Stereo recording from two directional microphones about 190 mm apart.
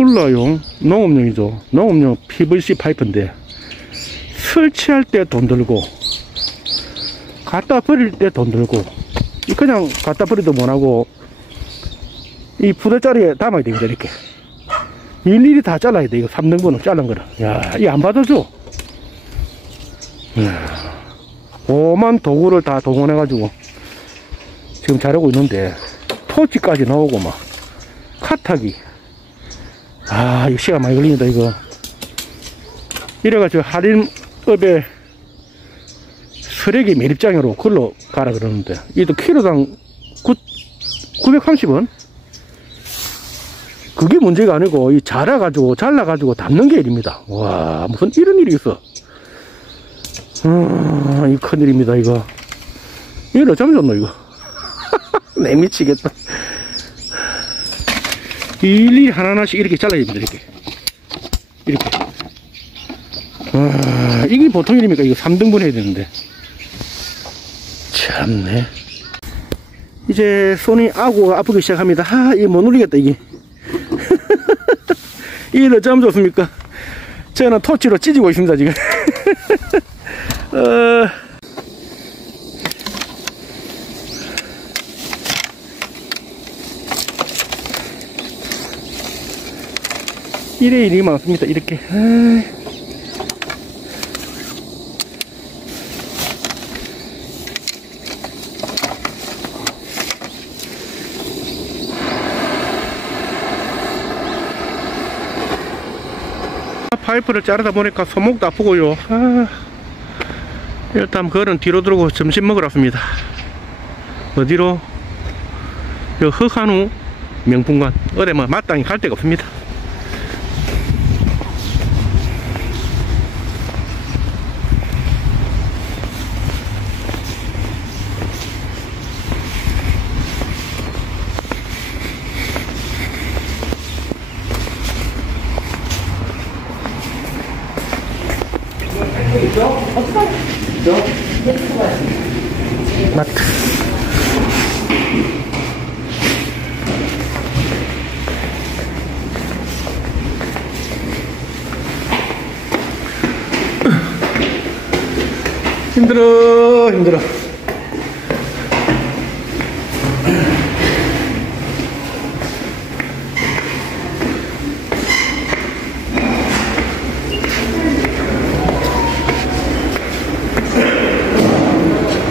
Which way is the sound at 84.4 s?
10° right (ahead or behind).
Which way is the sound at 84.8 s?
5° right (ahead or behind).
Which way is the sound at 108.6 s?
10° right (ahead or behind).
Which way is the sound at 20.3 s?
5° right (ahead or behind).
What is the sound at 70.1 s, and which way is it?
Speech, centre (ahead or behind).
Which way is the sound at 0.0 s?
Centre (ahead or behind).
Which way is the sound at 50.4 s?
10° right (ahead or behind).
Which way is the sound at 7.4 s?
5° right (ahead or behind).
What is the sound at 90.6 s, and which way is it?
Speech, 10° right (ahead or behind).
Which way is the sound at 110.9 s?
Centre (ahead or behind).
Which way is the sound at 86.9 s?
20° left (ahead or behind).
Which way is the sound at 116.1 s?
5° left (ahead or behind).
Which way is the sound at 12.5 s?
10° right (ahead or behind).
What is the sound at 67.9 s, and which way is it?
Speech, centre (ahead or behind).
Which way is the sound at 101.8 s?
10° left (ahead or behind).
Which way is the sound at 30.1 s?
Centre (ahead or behind).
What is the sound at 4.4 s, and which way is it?
Speech, centre (ahead or behind).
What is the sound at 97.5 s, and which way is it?
Vehicle, 15° left (ahead or behind).